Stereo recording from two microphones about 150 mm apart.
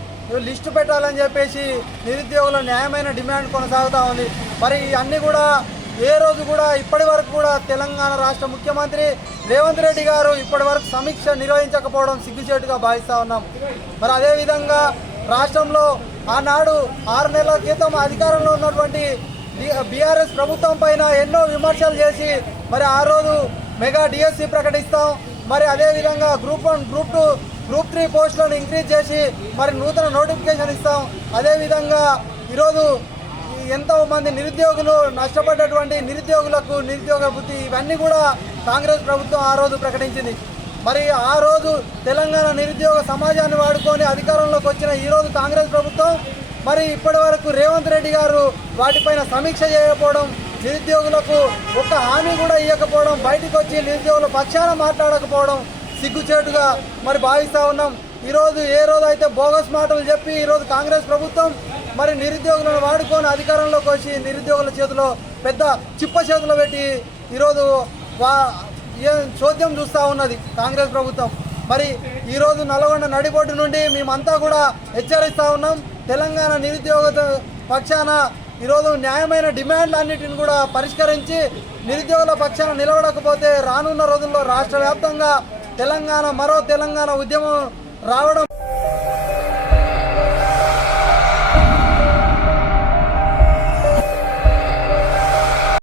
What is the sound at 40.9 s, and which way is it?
Speech, 15° left (ahead or behind).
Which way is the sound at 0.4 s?
15° left (ahead or behind).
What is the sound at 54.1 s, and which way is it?
A man's voice, 15° left (ahead or behind).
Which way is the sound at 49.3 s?
15° left (ahead or behind).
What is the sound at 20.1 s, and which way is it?
A man's voice, 15° left (ahead or behind).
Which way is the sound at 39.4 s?
15° left (ahead or behind).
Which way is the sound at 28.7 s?
15° left (ahead or behind).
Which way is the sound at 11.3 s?
15° left (ahead or behind).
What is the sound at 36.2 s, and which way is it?
Speech, 20° left (ahead or behind).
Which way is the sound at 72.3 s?
15° left (ahead or behind).